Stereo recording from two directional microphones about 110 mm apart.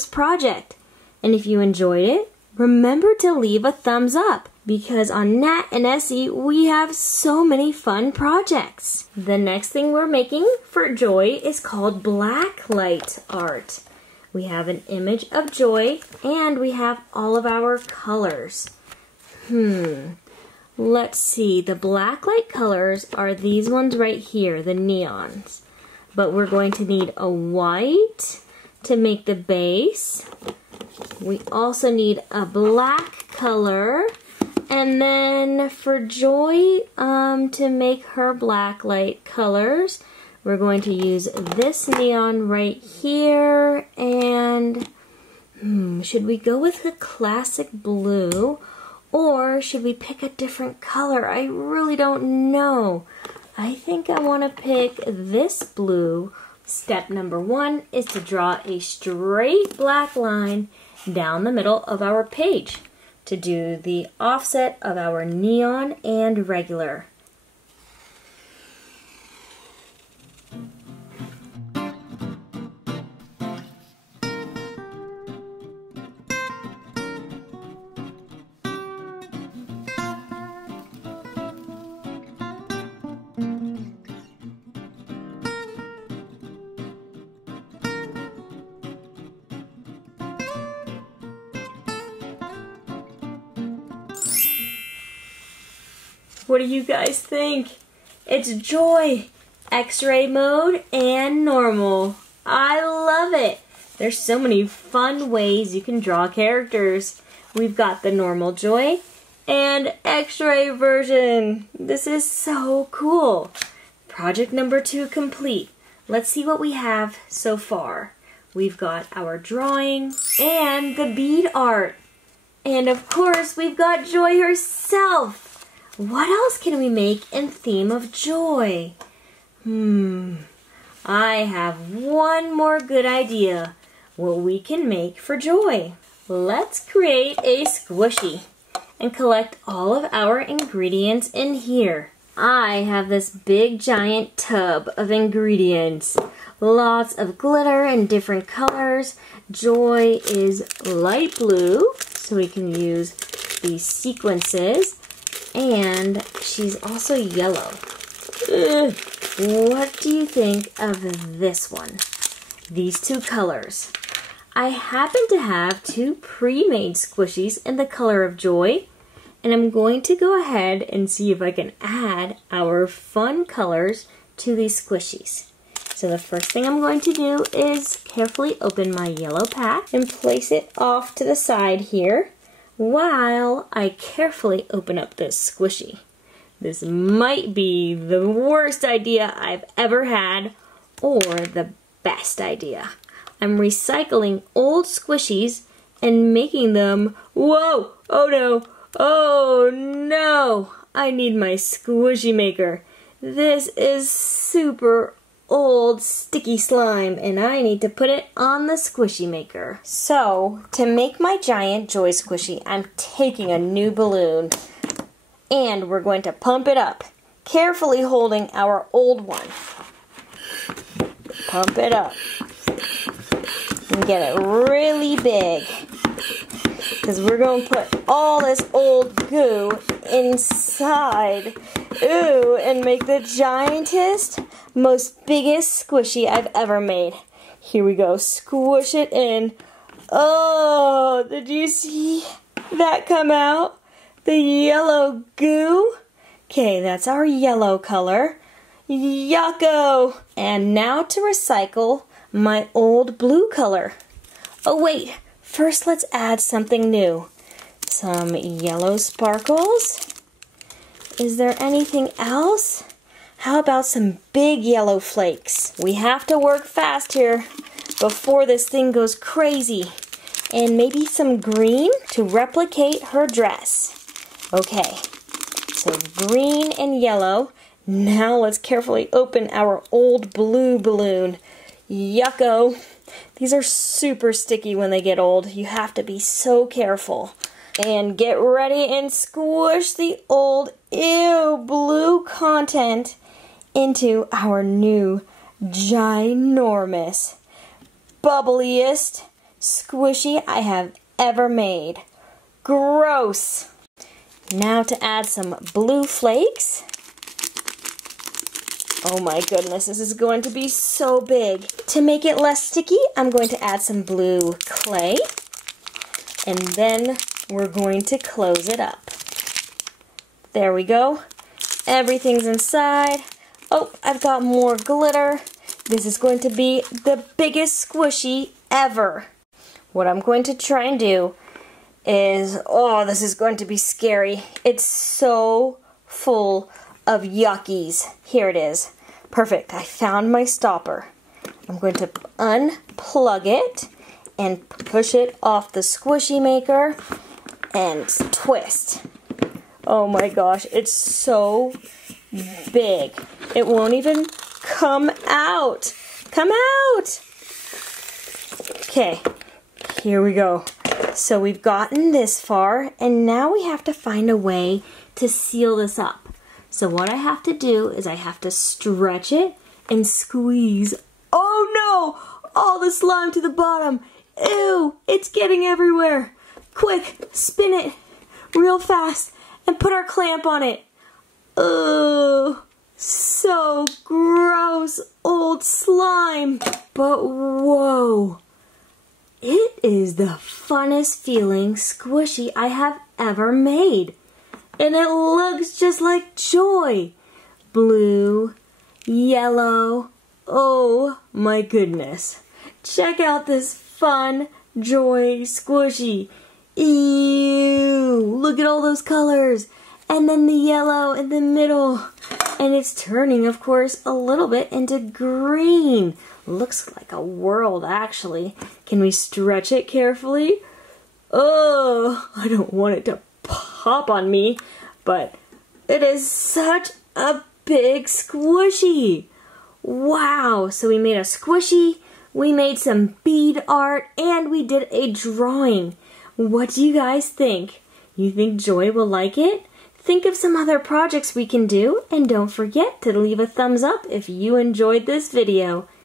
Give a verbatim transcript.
project. And if you enjoyed it, remember to leave a thumbs up, because on Nat and Essie we have so many fun projects. The next thing we're making for Joy is called blacklight art. We have an image of Joy and we have all of our colors. Hmm, let's see, the blacklight colors are these ones right here, the neons. But we're going to need a white to make the base. We also need a black color, and then for Joy um, to make her blacklight colors, we're going to use this neon right here, and hmm, should we go with the classic blue, or should we pick a different color? I really don't know. I think I want to pick this blue. Step number one is to draw a straight black line down the middle of our page to do the offset of our neon and regular. What do you guys think? It's Joy, X-ray mode and normal. I love it. There's so many fun ways you can draw characters. We've got the normal Joy and X-ray version. This is so cool. Project number two complete. Let's see what we have so far. We've got our drawing and the bead art. And of course, we've got Joy herself. What else can we make in theme of Joy? Hmm, I have one more good idea. What we can make for Joy. Let's create a squishy and collect all of our ingredients in here. I have this big giant tub of ingredients. Lots of glitter in different colors. Joy is light blue, so we can use these sequences. And she's also yellow. Ugh. What do you think of this one? These two colors. I happen to have two pre-made squishies in the color of Joy, and I'm going to go ahead and see if I can add our fun colors to these squishies. So the first thing I'm going to do is carefully open my yellow pack and place it off to the side here, while I carefully open up this squishy. This might be the worst idea I've ever had, or the best idea. I'm recycling old squishies and making them, whoa, oh no, oh no, I need my squishy maker. This is super old sticky slime and I need to put it on the squishy maker. So to make my giant Joy squishy, I'm taking a new balloon and we're going to pump it up, carefully holding our old one. Pump it up and get it really big, because we're going to put all this old goo inside. Ooh, and make the giantest, most biggest squishy I've ever made. Here we go. Squish it in. Oh, did you see that come out? The yellow goo? Okay, that's our yellow color. Yucko! And now to recycle my old blue color. Oh wait, first let's add something new. Some yellow sparkles. Is there anything else? How about some big yellow flakes? We have to work fast here before this thing goes crazy. And maybe some green to replicate her dress. Okay, so green and yellow. Now let's carefully open our old blue balloon. Yucko! These are super sticky when they get old. You have to be so careful. And get ready and squish the old, ew, blue content into our new ginormous, bubbliest squishy I have ever made. Gross! Now to add some blue flakes. Oh my goodness, this is going to be so big. To make it less sticky, I'm going to add some blue clay. And then we're going to close it up. There we go. Everything's inside. Oh, I've got more glitter. This is going to be the biggest squishy ever. What I'm going to try and do is, oh, this is going to be scary. It's so full of yuckies. Here it is. Perfect. I found my stopper. I'm going to unplug it and push it off the squishy maker and twist. Oh my gosh, it's so big. It won't even come out. Come out! Okay, here we go. So we've gotten this far, and now we have to find a way to seal this up. So what I have to do is I have to stretch it and squeeze. Oh no! All the slime to the bottom. Ew! It's getting everywhere. Quick, spin it real fast and put our clamp on it. Ugh! So gross, old slime. But whoa! It is the funnest feeling squishy I have ever made. And it looks just like joy. Blue, yellow, oh my goodness. Check out this fun joy squishy. Ew, look at all those colors. And then the yellow in the middle. And it's turning, of course, a little bit into green. Looks like a world, actually. Can we stretch it carefully? Oh, I don't want it to pop on me, but it is such a big squishy. Wow, so we made a squishy, we made some bead art, and we did a drawing. What do you guys think? You think Joy will like it? Think of some other projects we can do, and don't forget to leave a thumbs up if you enjoyed this video.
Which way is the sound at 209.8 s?
Centre (ahead or behind).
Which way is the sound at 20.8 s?
50° left (ahead or behind).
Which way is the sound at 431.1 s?
15° right (ahead or behind).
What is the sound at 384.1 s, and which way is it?
Speech, 25° left (ahead or behind).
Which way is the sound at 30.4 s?
10° right (ahead or behind).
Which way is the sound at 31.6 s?
40° left (ahead or behind).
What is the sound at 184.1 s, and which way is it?
Speech, 35° right (ahead or behind).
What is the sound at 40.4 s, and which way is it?
Speech, 50° left (ahead or behind).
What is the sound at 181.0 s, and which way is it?
Speech, 30° left (ahead or behind).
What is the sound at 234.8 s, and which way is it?
A woman's voice, centre (ahead or behind).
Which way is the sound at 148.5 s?
5° left (ahead or behind).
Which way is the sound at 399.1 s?
20° left (ahead or behind).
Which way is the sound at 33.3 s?
45° left (ahead or behind).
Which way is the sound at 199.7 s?
Centre (ahead or behind).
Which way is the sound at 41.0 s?
45° left (ahead or behind).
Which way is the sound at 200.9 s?
30° right (ahead or behind).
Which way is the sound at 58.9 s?
10° left (ahead or behind).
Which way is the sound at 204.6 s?
10° left (ahead or behind).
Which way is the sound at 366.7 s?
30° left (ahead or behind).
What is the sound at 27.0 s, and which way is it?
Speech, 40° left (ahead or behind).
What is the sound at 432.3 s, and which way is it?
Speech, 30° right (ahead or behind).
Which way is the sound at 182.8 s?
25° left (ahead or behind).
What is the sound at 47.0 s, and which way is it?
Speech, 50° left (ahead or behind).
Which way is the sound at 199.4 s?
25° right (ahead or behind).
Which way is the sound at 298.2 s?
15° right (ahead or behind).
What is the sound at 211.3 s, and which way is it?
Speech, 5° right (ahead or behind).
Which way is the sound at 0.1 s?
20° left (ahead or behind).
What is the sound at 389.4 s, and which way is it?
Speech, 20° left (ahead or behind).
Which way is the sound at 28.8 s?
45° left (ahead or behind).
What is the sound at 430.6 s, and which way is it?
Speech, centre (ahead or behind).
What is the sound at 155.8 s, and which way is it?
Speech, centre (ahead or behind).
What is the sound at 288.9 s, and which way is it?
Speech, 15° right (ahead or behind).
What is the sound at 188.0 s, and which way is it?
Speech, 40° right (ahead or behind).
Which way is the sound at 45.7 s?
50° left (ahead or behind).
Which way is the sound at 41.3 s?
10° right (ahead or behind).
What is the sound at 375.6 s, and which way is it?
Speech, 25° left (ahead or behind).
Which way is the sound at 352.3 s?
Centre (ahead or behind).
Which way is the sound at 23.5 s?
45° left (ahead or behind).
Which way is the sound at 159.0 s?
5° right (ahead or behind).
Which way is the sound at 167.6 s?
Centre (ahead or behind).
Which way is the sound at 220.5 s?
10° right (ahead or behind).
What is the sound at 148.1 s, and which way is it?
Speech, 20° left (ahead or behind).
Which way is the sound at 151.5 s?
30° left (ahead or behind).